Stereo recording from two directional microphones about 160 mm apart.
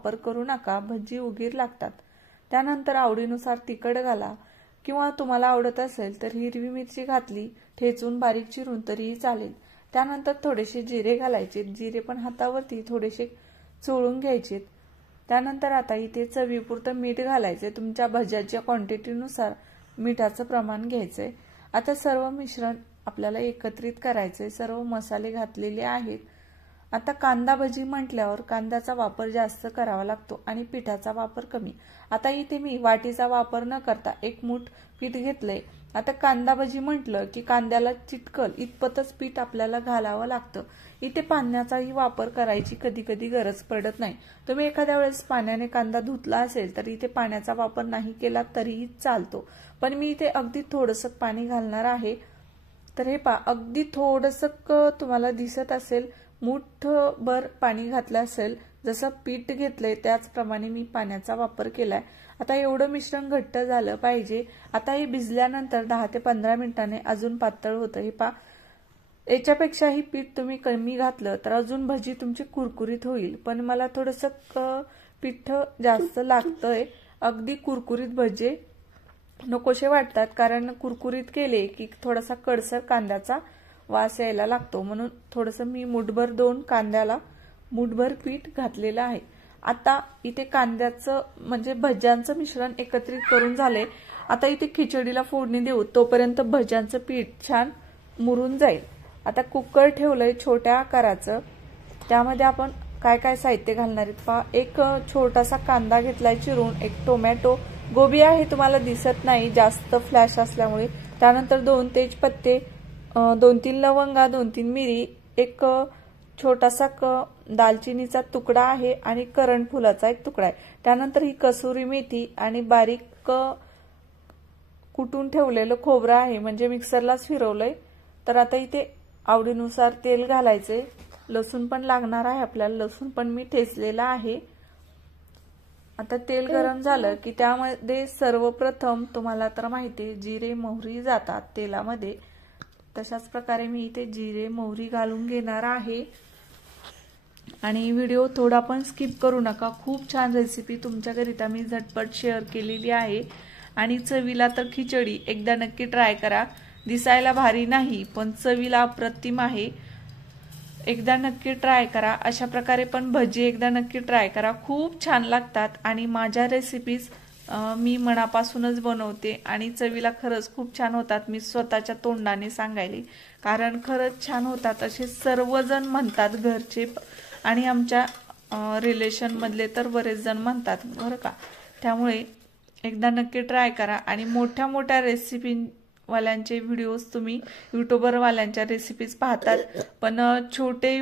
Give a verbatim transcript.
वापर करू नका, भजी उगीर लागतात। त्यानंतर आवडीनुसार तिखट घाला किंवा तुम्हाला आवडत असेल तर हिरवी मिरची घातली ठेचून बारीक चिरून तरीही चालेल। त्यानंतर थोडेसे जिरे घालायचे, जिरे पण हातावरती थोडेसे चोळून घ्यायचे। त्यानंतर आता इथे चवीपुरतं मीठ घालायचे, तुमच्या भज्याच्या क्वांटिटीनुसार मिठाचं प्रमाण घ्यायचंय। आता सर्व मिश्रण आपल्याला एकत्रित करायचंय, सर्व मसाले घातलेले आहेत। आता कांदा भजी म्हटल्यावर कांद्याचा वापर जास्त करावा लागतो आणि पिठाचा वापर कमी। आता इथे मी वाटीचा वापर न करता एक मूठ पीठ घेतलंय। आता कांदा भजी म्हटलं की कांद्याला चिटकल इतपतच पीठ आपल्याला घालावं लागतं। इथे पाण्याचाही वापर करायची कधी कधी गरज पडत नाही। तुम्ही एखाद्या वेळेस पाण्याने कांदा धुतला असेल तर इथे पाण्याचा वापर नाही केला तरीही चालतो, पण मी इथे अगदी थोडंसं पाणी घालणार आहे। तर हे पा अगदी थोडंसं तुम्हाला दिसत असेल, मुठभर पाणी घातलं असेल, जसं पीठ घेतलंय त्याचप्रमाणे मी पाण्याचा वापर केलाय। आता एवढं मिश्रण घट्ट झालं पाहिजे। आता हे भिजल्यानंतर दहा ते पंधरा मिनिटांनी अजून पातळ होतं। हे पा याच्यापेक्षाही पीठ तुम्ही कमी घातलं तर अजून भजी तुमची कुरकुरीत होईल, पण मला थोडंसं पीठ जास्त लागतंय। अगदी कुरकुरीत भजे नकोशे वाटतात, कारण कुरकुरीत केले की थोडासा कडसर कांद्याचा वास यायला लागतो, म्हणून थोडंसं मी मुठभर दोन कांद्याला मुठभर पीठ घातलेलं आहे। आता इथे कांद्याचं म्हणजे भज्यांचं मिश्रण एकत्रित करून झाले। आता इथे खिचडीला फोडणी देऊ, तोपर्यंत भज्यांचं पीठ छान मुरून जाईल। आता कुकर ठेवलंय छोट्या आकाराचं, त्यामध्ये आपण काय काय साहित्य घालणार आहेत पहा। एक छोटासा कांदा घेतलाय चिरून, एक टोमॅटो, गोबी आहे तुम्हाला दिसत नाही जास्त फ्लॅश असल्यामुळे। त्यानंतर दोन तेजपत्ते, दोन तीन लवंगा, दोन तीन मिरी, एक छोटासा दालचिनीचा तुकडा आहे आणि करण फुलाचा एक तुकडा आहे। त्यानंतर ही कसुरी मेथी आणि बारीक कुटून ठेवलेलं खोबरं आहे, म्हणजे मिक्सरलाच फिरवलंय। तर आता इथे आवडीनुसार तेल घालायचे, लसूण पण लागणार आहे आपल्याला, लसूण पण मी ठेचलेला आहे। आता तेल गरम झालं की त्यामध्ये सर्वप्रथम तुम्हाला तर माहिती जिरे मोहरी जातात तेलामध्ये, तशाच प्रकारे मी इथे जिरे मोहरी घालून घेणार आहे। आणि व्हिडिओ थोडा पण स्किप करू नका, खूप छान रेसिपी तुमच्याकरिता मी झटपट शेअर केलेली आहे। आणि चवीला तर खिचडी एकदा नक्की ट्राय करा, दिसायला भारी नाही पण चवीला अप्रतिम आहे, एकदा नक्की ट्राय करा। अशा प्रकारे पण भजी एकदा नक्की ट्राय करा, खूप छान लागतात। आणि माझ्या रेसिपीज मी मनापासूनच बनवते आणि चवीला खरंच खूप छान होतात, मी स्वतःच्या तोंडाने सांगायले, कारण खरंच छान होतात असे सर्वजण म्हणतात घरचे, आणि आमच्या रिलेशन मधले तर बरेच जण म्हणतात बरं का। त्यामुळे एकदा नक्की ट्राय करा। आणि मोठ्या मोठ्या रेसिपी वाल्यांचे व्हिडिओज तुम्ही यूट्यूबर वाल्यांच्या रेसिपीज पाहतात, पण छोटे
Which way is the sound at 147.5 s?
15° right (ahead or behind).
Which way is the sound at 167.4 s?
10° right (ahead or behind).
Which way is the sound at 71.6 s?
15° right (ahead or behind).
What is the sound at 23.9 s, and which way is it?
A woman's voice, 20° right (ahead or behind).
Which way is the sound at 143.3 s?
20° right (ahead or behind).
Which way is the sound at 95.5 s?
10° right (ahead or behind).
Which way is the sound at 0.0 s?
15° right (ahead or behind).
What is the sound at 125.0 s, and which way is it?
Speech, 15° right (ahead or behind).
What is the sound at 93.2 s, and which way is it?
Speech, 40° right (ahead or behind).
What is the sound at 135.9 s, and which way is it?
A woman's voice, 15° right (ahead or behind).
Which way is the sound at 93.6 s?
10° right (ahead or behind).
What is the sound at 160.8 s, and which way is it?
A woman's voice, 10° right (ahead or behind).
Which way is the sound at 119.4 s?
15° right (ahead or behind).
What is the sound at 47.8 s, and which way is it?
A woman's voice, 15° right (ahead or behind).